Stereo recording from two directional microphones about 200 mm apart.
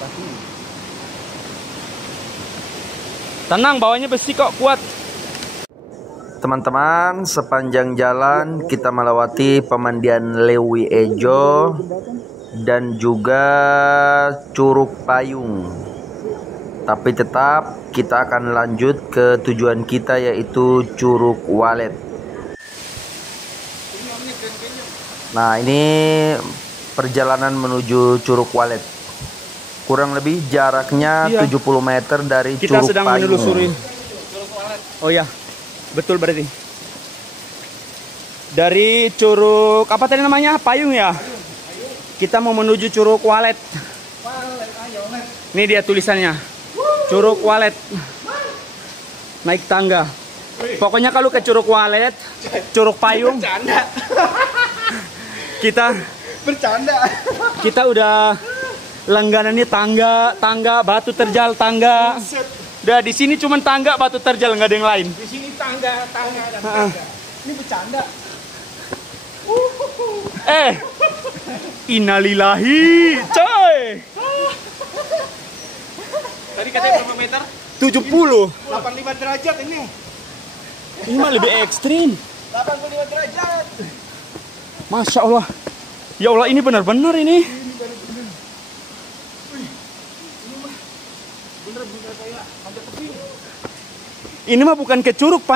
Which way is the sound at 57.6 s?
20° right (ahead or behind).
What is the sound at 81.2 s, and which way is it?
Speech, 25° right (ahead or behind).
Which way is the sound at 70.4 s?
5° right (ahead or behind).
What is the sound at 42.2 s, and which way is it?
Speech, 15° right (ahead or behind).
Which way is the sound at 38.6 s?
15° right (ahead or behind).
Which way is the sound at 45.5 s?
10° right (ahead or behind).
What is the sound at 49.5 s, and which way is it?
Speech, 20° right (ahead or behind).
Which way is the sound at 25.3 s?
Centre (ahead or behind).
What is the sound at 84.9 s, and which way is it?
Speech, 20° right (ahead or behind).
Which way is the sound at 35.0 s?
15° right (ahead or behind).